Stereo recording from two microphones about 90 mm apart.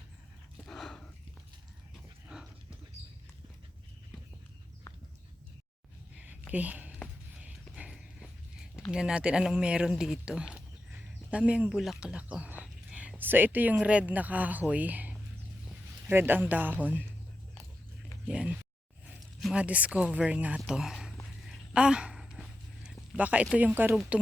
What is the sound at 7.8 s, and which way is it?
Dog, 10° right (ahead or behind).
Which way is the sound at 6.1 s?
20° right (ahead or behind).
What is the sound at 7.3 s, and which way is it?
Music, 10° right (ahead or behind).